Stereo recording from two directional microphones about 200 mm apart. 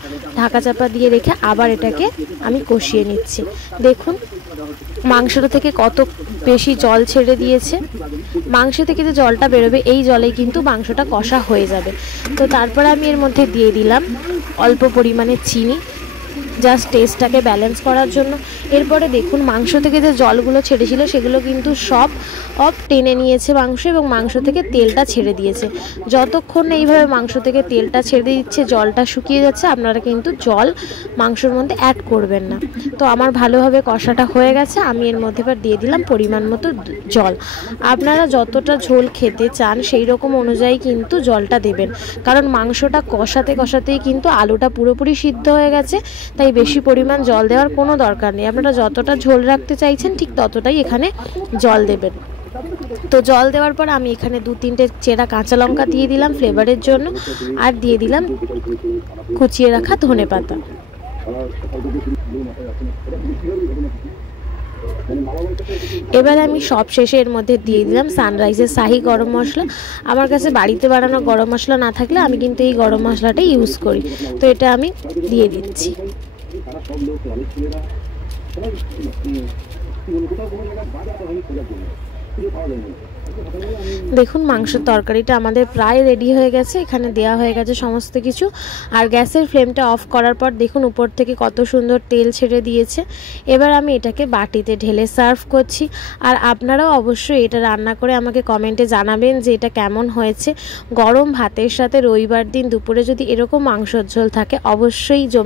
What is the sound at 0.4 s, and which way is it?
Speech, 45° left (ahead or behind).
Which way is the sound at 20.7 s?
45° left (ahead or behind).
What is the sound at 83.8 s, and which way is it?
Speech, 45° left (ahead or behind).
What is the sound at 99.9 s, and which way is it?
A woman's voice, 30° left (ahead or behind).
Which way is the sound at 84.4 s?
40° left (ahead or behind).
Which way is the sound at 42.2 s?
40° left (ahead or behind).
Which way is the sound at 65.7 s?
45° left (ahead or behind).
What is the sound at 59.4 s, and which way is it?
Speech, 45° left (ahead or behind).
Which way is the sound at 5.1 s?
50° left (ahead or behind).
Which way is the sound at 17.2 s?
50° left (ahead or behind).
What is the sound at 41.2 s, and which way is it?
Speech, 40° left (ahead or behind).